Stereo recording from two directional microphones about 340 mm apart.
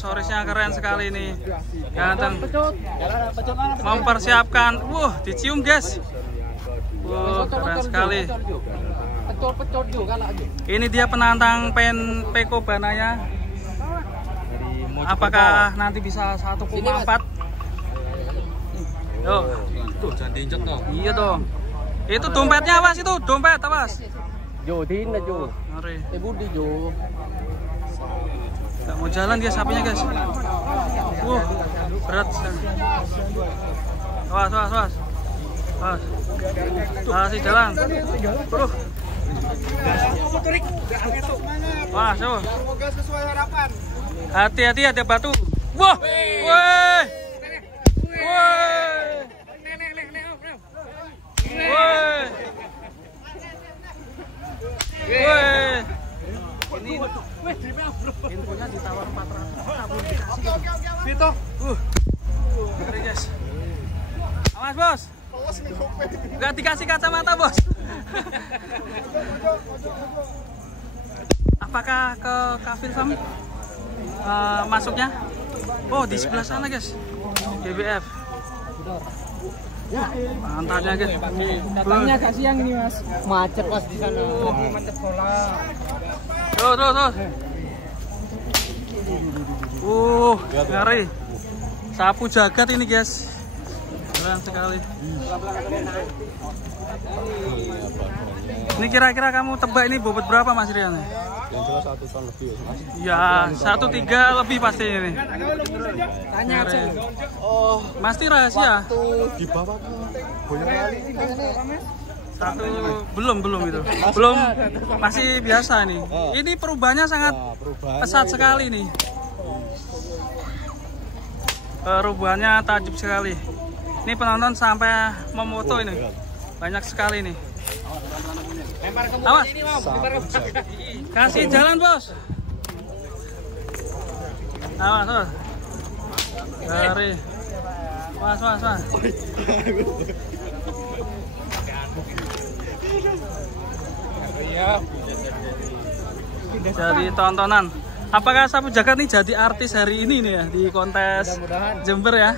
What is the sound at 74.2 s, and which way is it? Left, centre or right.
Speech, centre.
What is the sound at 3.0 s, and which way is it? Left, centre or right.
Speech, centre.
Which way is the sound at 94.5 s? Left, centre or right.
Centre.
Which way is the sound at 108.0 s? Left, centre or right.
Centre.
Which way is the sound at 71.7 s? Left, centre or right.
Centre.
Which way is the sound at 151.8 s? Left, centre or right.
Centre.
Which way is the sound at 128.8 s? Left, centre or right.
Centre.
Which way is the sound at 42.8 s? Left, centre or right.
Left.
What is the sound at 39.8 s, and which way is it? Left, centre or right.
Speech, left.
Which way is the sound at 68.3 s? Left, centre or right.
Left.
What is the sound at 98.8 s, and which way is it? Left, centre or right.
A man's voice, centre.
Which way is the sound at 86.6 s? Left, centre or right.
Centre.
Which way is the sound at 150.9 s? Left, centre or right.
Centre.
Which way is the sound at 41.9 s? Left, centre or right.
Centre.